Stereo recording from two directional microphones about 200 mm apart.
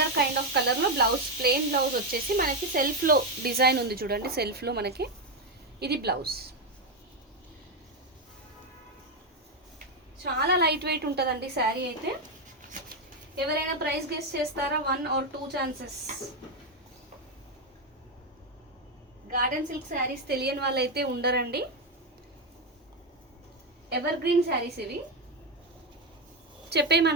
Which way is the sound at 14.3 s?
50° right (ahead or behind).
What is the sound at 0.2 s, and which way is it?
Speech, 55° right (ahead or behind).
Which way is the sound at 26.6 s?
55° right (ahead or behind).